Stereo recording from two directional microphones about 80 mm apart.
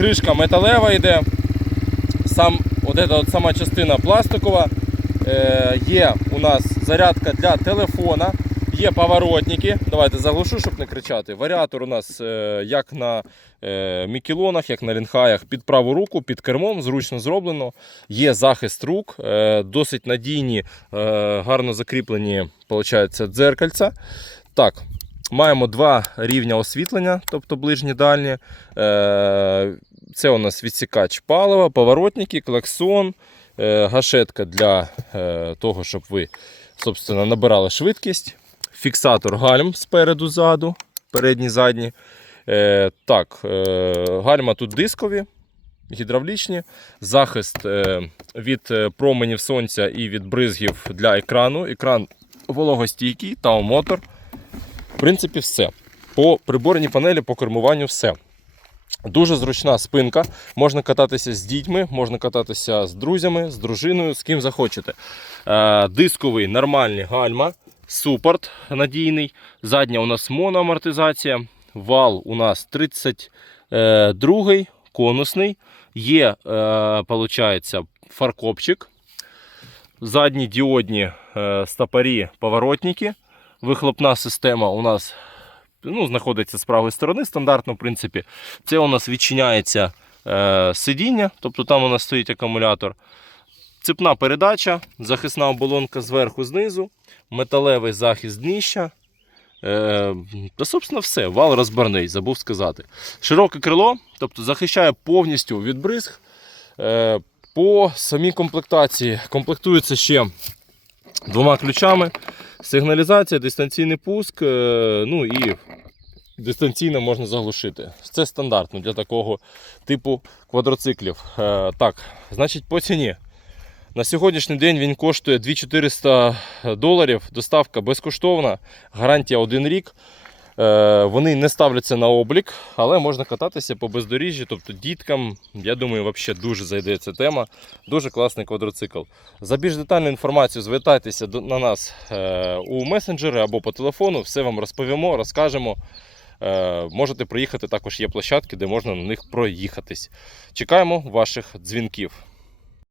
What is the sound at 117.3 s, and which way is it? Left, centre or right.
Speech, left.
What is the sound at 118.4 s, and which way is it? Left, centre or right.
Speech, left.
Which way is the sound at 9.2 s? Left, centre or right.
Centre.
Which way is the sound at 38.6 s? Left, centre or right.
Left.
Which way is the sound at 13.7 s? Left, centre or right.
Left.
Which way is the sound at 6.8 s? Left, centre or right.
Left.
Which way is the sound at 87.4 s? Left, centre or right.
Left.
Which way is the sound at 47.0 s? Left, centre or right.
Left.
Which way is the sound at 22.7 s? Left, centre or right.
Left.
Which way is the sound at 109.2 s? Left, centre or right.
Left.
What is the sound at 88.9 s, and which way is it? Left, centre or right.
Speech, left.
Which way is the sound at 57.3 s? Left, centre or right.
Centre.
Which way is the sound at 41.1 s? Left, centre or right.
Left.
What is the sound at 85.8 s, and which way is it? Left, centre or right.
Speech, centre.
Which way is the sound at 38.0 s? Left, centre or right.
Left.